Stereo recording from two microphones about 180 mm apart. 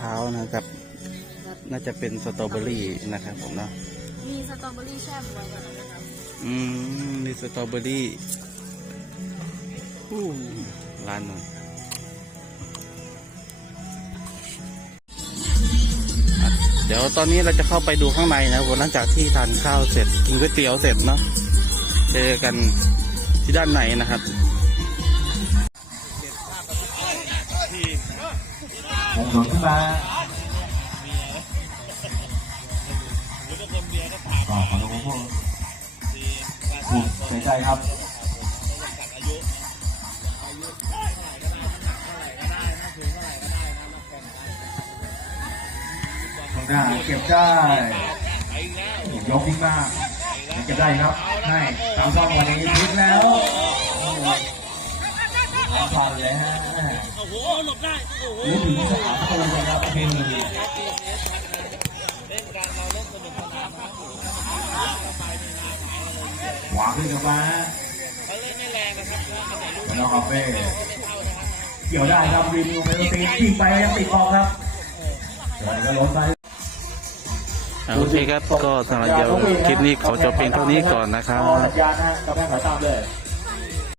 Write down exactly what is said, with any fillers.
เท้านะครับน่าจะเป็นสตรอเบอรี่นะครับผมเนาะมีสตรอเบอรี่แช่บวยกันนะครับอืมมีสตรอเบอรี่อู้ร้านนึงเดี๋ยวตอนนี้เราจะเข้าไปดูข้างในนะหลังจากที่ทานข้าวเสร็จกินก๋วยเตี๋ยวเสร็จเนาะเจอกันที่ด้านในนะครับผมหลงขึ้นมาขอขอรู้พวกคุณเสียใจครับตรงหน้าเก็บได้ยกทิ้งมากเก็บได้ครับให้สามช่องวันนี้ทิ้งแล้วพอเลยฮะโอ้โหหลบได้โอ้โหนี่ถึงสามตัวเลยครับเป็นเล่นการเราเล่นสนุกสนานหวานขึ้นมาเขาเล่นไม่แรงนะครับแล้วคาเฟ่เกี่ยวได้ครับวินยูเมโลตียิงไปยังติดบอลครับตอนนี้ก็ล้มไปโอเคครับก็สำหรับเดี๋ยวคลิปนี้ขอจบเพียงเท่านี้ก่อนนะครับ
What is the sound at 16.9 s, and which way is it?
Speech, 10° right (ahead or behind).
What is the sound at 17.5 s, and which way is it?
Speech, 25° right (ahead or behind).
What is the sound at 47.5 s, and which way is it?
Speech, 50° right (ahead or behind).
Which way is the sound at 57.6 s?
40° left (ahead or behind).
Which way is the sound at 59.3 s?
45° right (ahead or behind).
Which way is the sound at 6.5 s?
Centre (ahead or behind).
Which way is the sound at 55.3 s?
40° right (ahead or behind).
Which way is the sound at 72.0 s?
50° right (ahead or behind).